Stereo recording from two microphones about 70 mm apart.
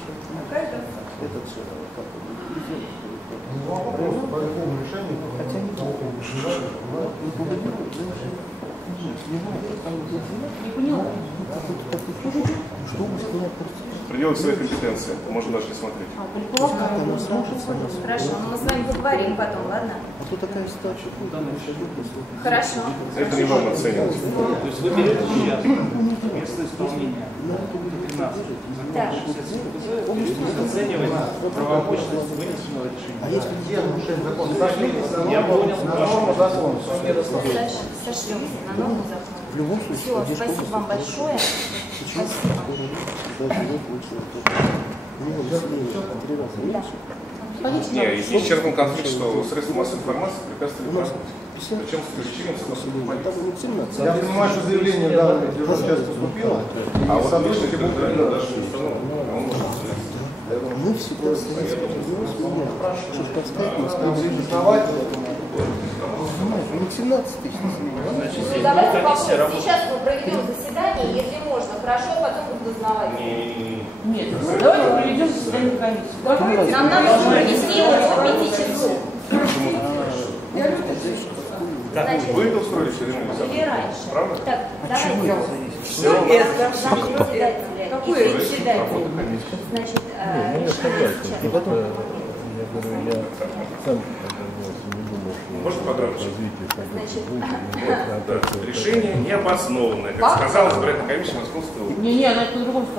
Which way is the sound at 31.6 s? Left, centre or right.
Centre.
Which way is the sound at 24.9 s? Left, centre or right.
Centre.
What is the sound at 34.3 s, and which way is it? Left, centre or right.
A man's voice, centre.